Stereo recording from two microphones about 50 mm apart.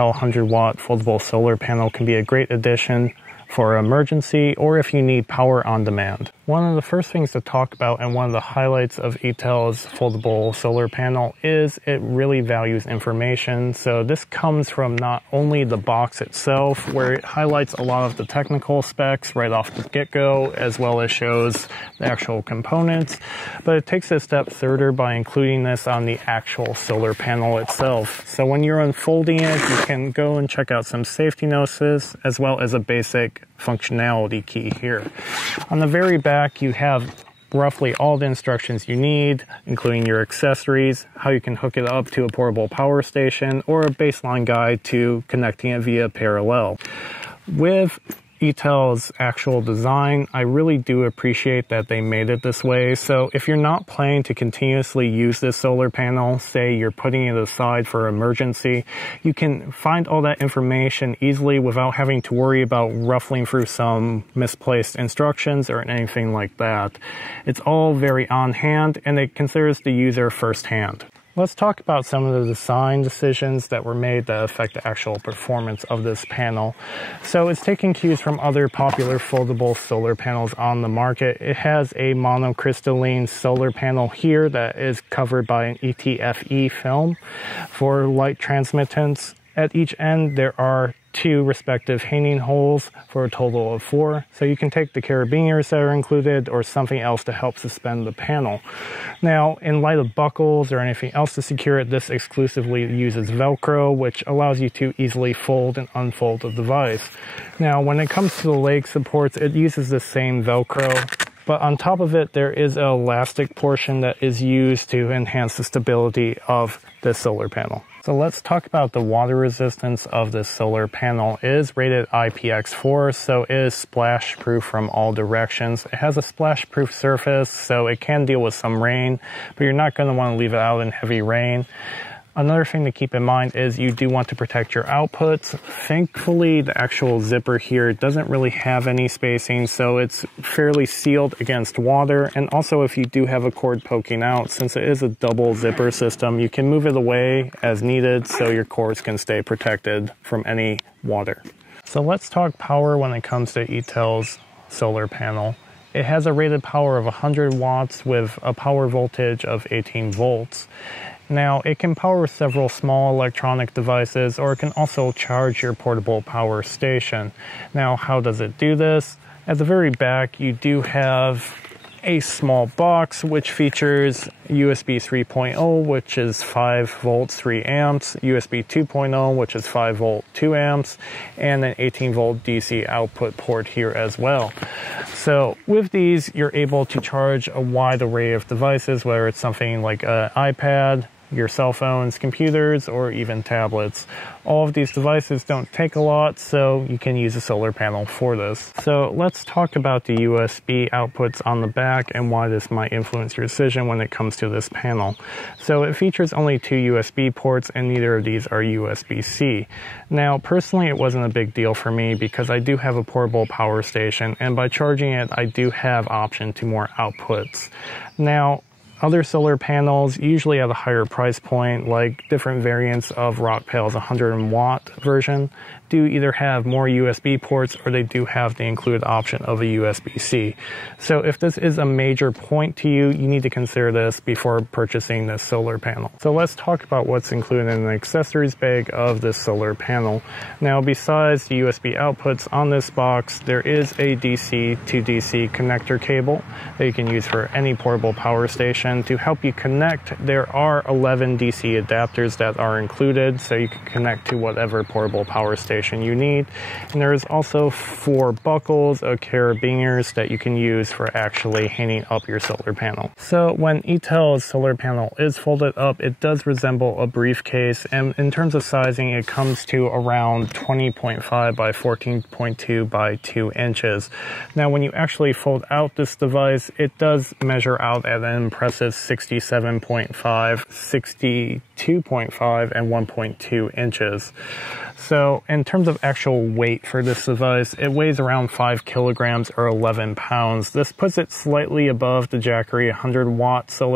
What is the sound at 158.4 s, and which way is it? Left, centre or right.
Speech, left.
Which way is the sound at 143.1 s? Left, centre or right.
Left.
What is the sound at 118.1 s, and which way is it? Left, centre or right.
Speech, left.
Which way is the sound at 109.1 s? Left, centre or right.
Left.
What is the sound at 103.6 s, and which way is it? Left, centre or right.
Speech, centre.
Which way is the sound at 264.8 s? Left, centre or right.
Left.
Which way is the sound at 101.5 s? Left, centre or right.
Centre.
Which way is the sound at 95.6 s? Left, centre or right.
Left.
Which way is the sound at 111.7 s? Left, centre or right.
Centre.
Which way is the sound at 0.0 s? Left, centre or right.
Left.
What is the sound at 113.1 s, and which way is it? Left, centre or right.
Speech, left.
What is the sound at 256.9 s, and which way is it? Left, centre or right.
Speech, centre.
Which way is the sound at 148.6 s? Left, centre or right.
Left.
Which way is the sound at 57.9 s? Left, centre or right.
Left.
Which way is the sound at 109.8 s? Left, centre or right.
Left.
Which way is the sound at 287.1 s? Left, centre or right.
Left.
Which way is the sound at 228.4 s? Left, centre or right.
Centre.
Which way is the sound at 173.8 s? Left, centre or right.
Left.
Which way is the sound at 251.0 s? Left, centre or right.
Centre.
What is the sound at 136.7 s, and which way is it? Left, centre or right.
Speech, left.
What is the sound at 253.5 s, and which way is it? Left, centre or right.
Speech, left.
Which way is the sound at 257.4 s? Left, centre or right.
Left.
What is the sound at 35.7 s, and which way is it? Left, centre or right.
Speech, left.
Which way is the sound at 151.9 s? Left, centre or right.
Centre.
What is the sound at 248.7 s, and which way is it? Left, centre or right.
Speech, left.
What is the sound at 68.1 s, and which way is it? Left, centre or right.
Speech, left.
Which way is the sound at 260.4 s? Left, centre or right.
Left.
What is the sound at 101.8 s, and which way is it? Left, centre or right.
Speech, left.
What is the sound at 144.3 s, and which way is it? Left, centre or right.
Speech, left.